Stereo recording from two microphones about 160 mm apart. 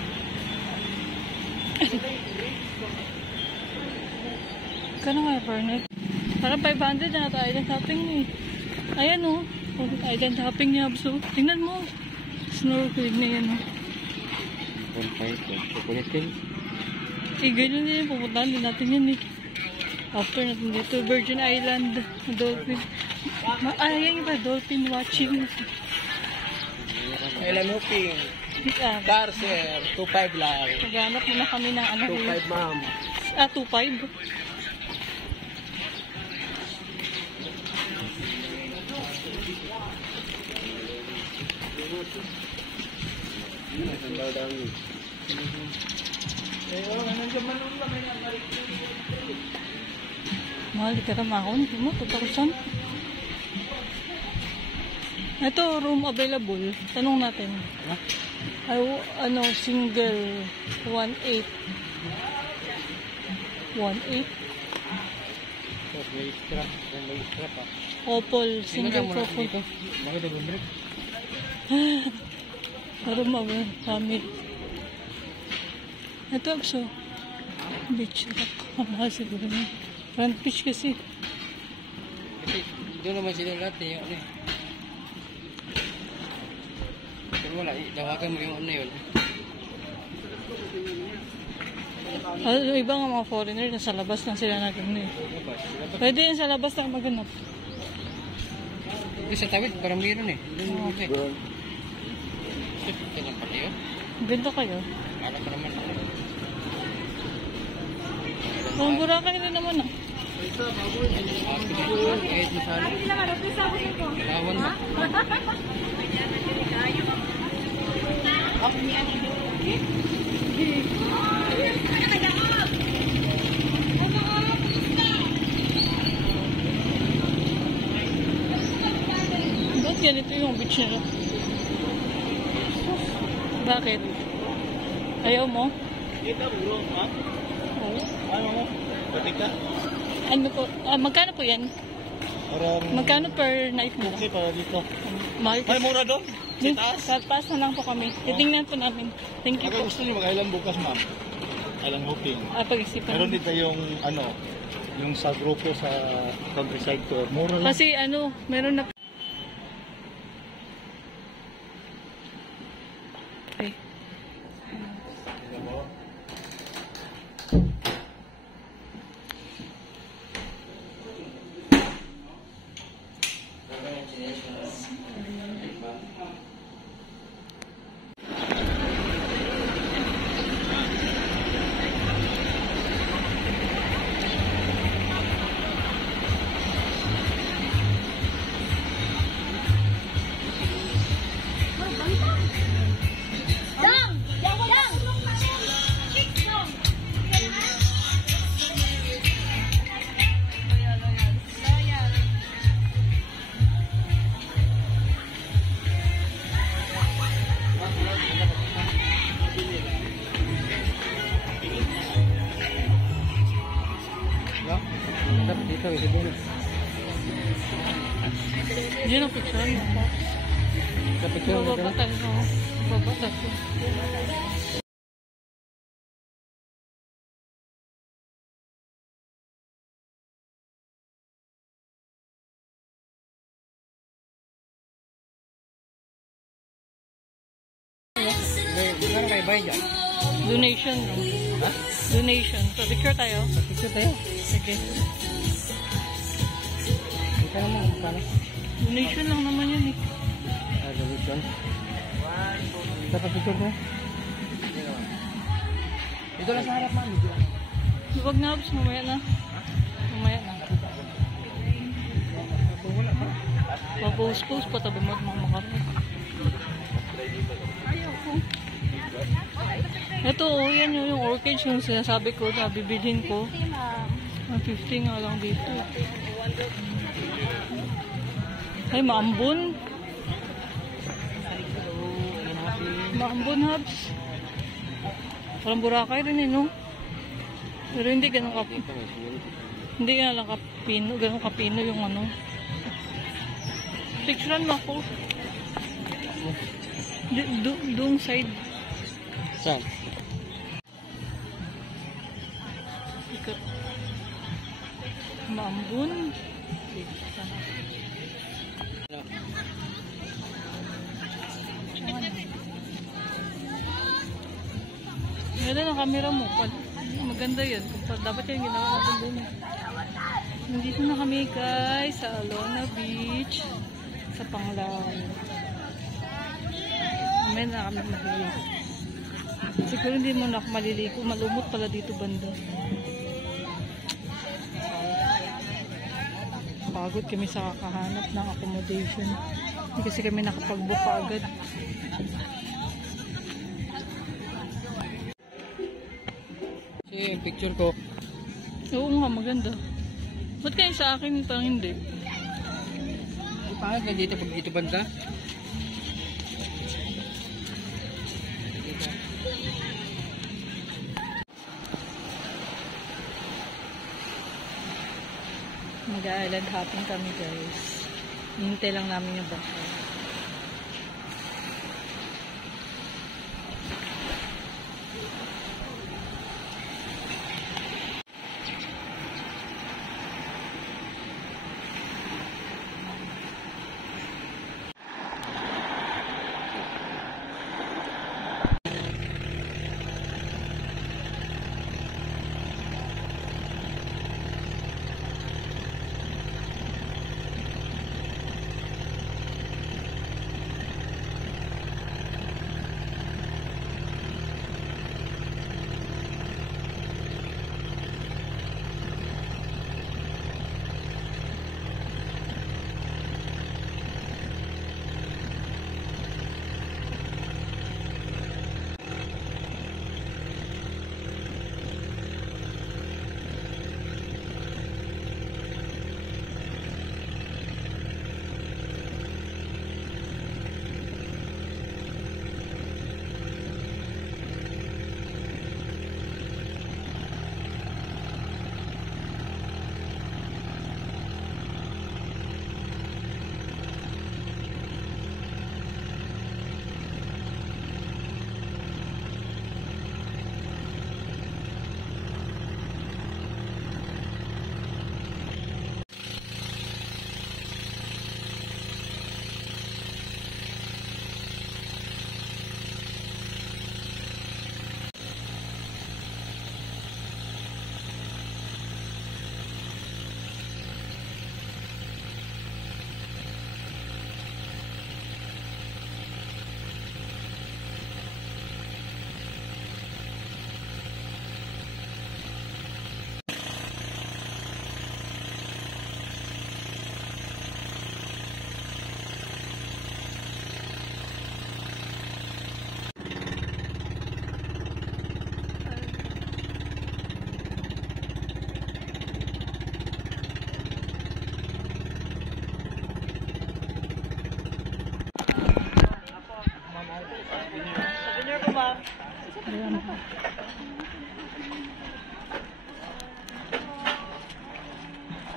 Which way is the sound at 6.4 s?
15° right (ahead or behind).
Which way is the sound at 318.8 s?
30° right (ahead or behind).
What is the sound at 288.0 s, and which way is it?
A woman's voice, 20° right (ahead or behind).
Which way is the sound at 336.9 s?
Centre (ahead or behind).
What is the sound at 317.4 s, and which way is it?
Music, 5° right (ahead or behind).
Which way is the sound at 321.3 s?
Centre (ahead or behind).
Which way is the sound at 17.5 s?
25° right (ahead or behind).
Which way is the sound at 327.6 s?
5° right (ahead or behind).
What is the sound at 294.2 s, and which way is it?
Speech, 10° right (ahead or behind).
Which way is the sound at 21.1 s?
30° right (ahead or behind).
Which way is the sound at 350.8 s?
10° left (ahead or behind).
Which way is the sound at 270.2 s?
20° right (ahead or behind).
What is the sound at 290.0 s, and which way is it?
A woman's voice, 30° right (ahead or behind).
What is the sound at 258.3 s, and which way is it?
Speech, 10° right (ahead or behind).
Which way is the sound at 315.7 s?
5° right (ahead or behind).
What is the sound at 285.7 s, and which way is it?
A woman's voice, 30° right (ahead or behind).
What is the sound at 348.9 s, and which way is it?
Speech, 15° left (ahead or behind).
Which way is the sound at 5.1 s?
10° right (ahead or behind).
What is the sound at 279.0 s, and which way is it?
Speech, 35° right (ahead or behind).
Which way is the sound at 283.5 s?
20° right (ahead or behind).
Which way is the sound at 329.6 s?
90° left.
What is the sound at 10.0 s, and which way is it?
Speech, 45° right (ahead or behind).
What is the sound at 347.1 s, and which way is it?
Speech, 35° left (ahead or behind).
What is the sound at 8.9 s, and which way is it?
Speech, 30° right (ahead or behind).